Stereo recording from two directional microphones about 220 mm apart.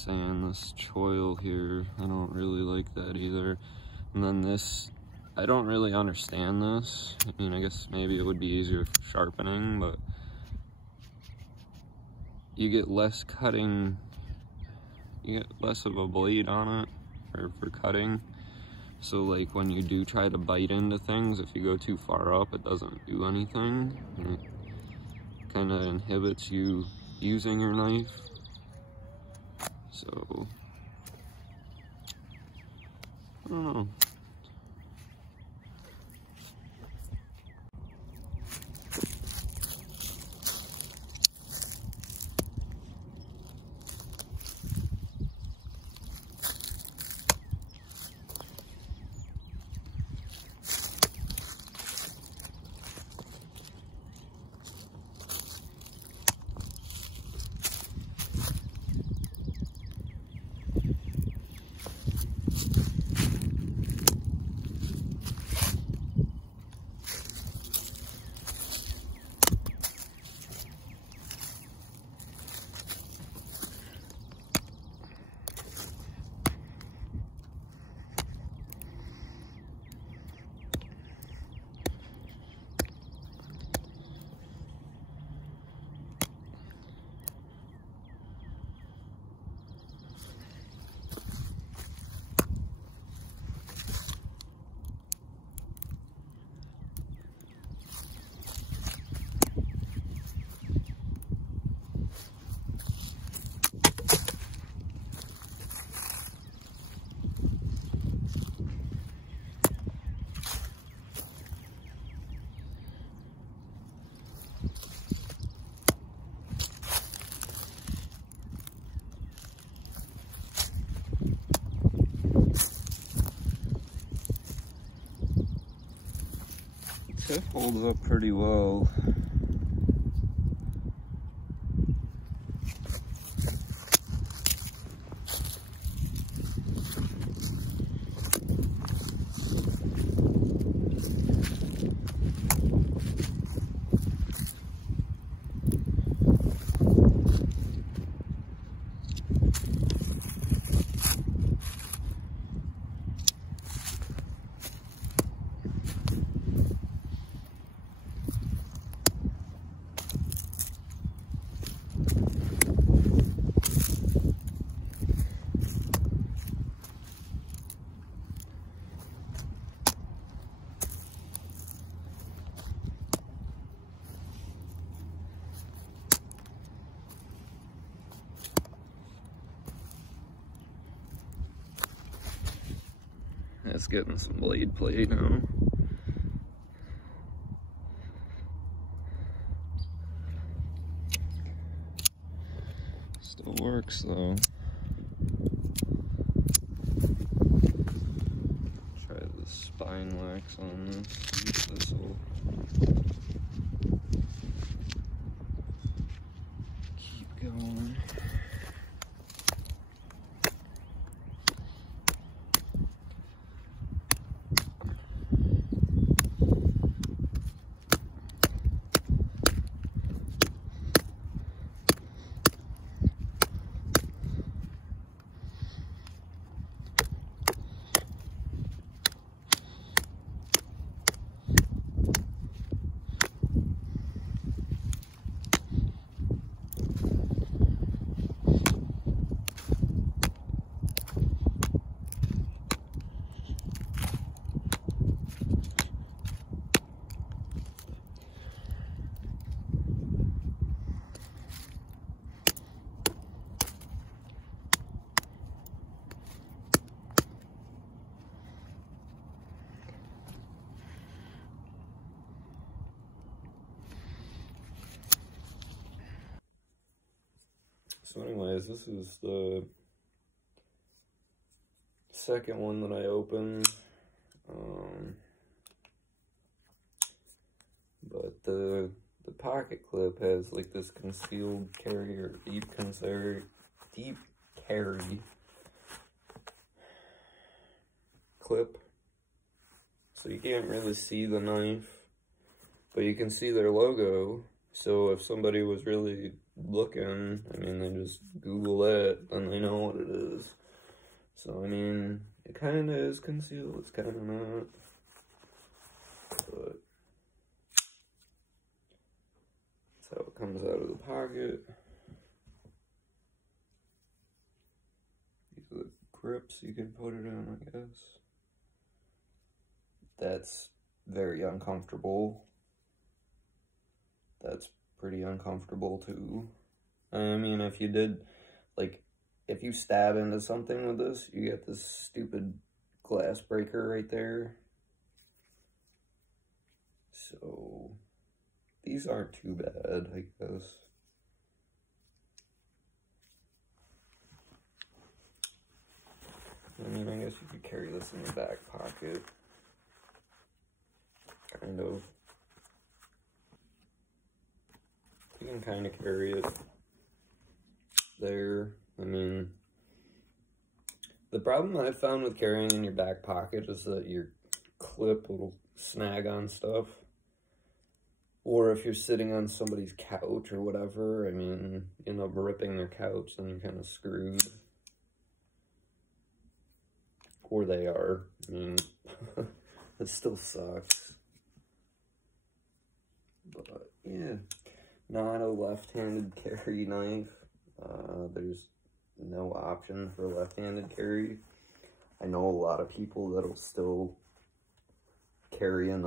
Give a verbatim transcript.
saying this choil here, I don't really like that either. And then this, I don't really understand this. I mean, I guess maybe it would be easier for sharpening, but you get less cutting, you get less of a blade on it or for cutting. So like when you do try to bite into things, if you go too far up, it doesn't do anything. And it kind of inhibits you using your knife. So, I don't know. It holds up pretty well. It's getting some blade play now. Still works though. Try the spine wax on this. This will keep going. So anyways, this is the second one that I opened, um, but the the pocket clip has like this concealed carry or deep carry, deep carry clip, so you can't really see the knife, but you can see their logo. So if somebody was really looking, I mean, they just Google that and they know what it is. So I mean, it kind of is concealed, it's kind of not, but that's how it comes out of the pocket. These are the grips you can put it in, I guess. That's very uncomfortable. That's pretty uncomfortable too. I mean, if you did, like, if you stab into something with this, you get this stupid glass breaker right there. So, these aren't too bad, I guess. I mean, I guess you could carry this in your back pocket. Kind of. You can kind of carry it there. I mean, the problem I've found with carrying in your back pocket is that your clip will snag on stuff. Or if you're sitting on somebody's couch or whatever, I mean, you end up ripping their couch and you're kind of screwed. Or they are. I mean, it still sucks. But, yeah. Not a left-handed carry knife. Uh, there's no option for left-handed carry. I know a lot of people that'll still carry in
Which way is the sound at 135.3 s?
20° left (ahead or behind).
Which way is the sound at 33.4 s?
25° right (ahead or behind).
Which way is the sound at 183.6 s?
10° left (ahead or behind).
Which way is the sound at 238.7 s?
25° right (ahead or behind).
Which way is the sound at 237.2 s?
20° right (ahead or behind).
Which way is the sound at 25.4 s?
25° right (ahead or behind).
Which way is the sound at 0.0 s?
25° right (ahead or behind).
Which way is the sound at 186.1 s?
10° left (ahead or behind).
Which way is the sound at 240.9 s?
Centre (ahead or behind).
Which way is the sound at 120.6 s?
15° right (ahead or behind).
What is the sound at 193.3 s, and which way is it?
Speech, 20° left (ahead or behind).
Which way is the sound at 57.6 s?
15° right (ahead or behind).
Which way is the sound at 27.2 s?
25° right (ahead or behind).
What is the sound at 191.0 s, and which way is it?
Vehicle, centre (ahead or behind).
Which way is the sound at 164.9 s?
15° right (ahead or behind).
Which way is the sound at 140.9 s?
15° right (ahead or behind).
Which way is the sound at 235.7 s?
20° right (ahead or behind).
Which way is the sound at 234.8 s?
Centre (ahead or behind).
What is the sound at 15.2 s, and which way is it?
Speech, 25° right (ahead or behind).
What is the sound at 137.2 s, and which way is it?
Biting, 15° right (ahead or behind).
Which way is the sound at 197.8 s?
15° right (ahead or behind).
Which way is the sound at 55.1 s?
25° right (ahead or behind).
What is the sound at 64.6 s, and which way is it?
Boat, 25° right (ahead or behind).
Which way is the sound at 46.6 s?
20° right (ahead or behind).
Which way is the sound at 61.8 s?
15° right (ahead or behind).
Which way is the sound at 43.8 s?
15° right (ahead or behind).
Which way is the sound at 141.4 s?
5° right (ahead or behind).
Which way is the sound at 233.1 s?
25° right (ahead or behind).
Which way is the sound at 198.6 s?
10° left (ahead or behind).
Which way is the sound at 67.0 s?
15° right (ahead or behind).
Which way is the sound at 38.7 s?
10° right (ahead or behind).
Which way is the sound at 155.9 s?
5° right (ahead or behind).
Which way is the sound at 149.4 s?
Centre (ahead or behind).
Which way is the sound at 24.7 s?
25° right (ahead or behind).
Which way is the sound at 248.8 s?
20° right (ahead or behind).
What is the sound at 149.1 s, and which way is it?
Walk, 20° right (ahead or behind).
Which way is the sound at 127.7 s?
15° left (ahead or behind).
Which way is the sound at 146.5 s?
15° right (ahead or behind).